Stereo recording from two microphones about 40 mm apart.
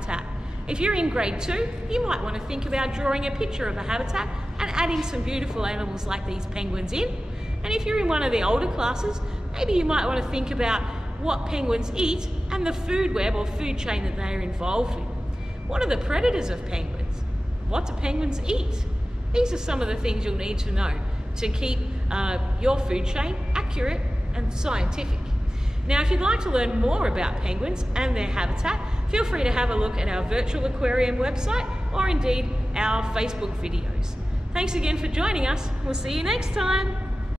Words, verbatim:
habitat. If you're in grade two, you might want to think about drawing a picture of a habitat and adding some beautiful animals like these penguins in. And if you're in one of the older classes, maybe you might want to think about what penguins eat and the food web or food chain that they are involved in. What are the predators of penguins? What do penguins eat? These are some of the things you'll need to know to keep uh, your food chain accurate and scientific. Now, if you'd like to learn more about penguins and their habitat, feel free to have a look at our virtual aquarium website or indeed our Facebook videos. Thanks again for joining us. We'll see you next time.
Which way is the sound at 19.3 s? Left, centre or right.
Centre.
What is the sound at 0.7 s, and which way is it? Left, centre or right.
A woman's voice, right.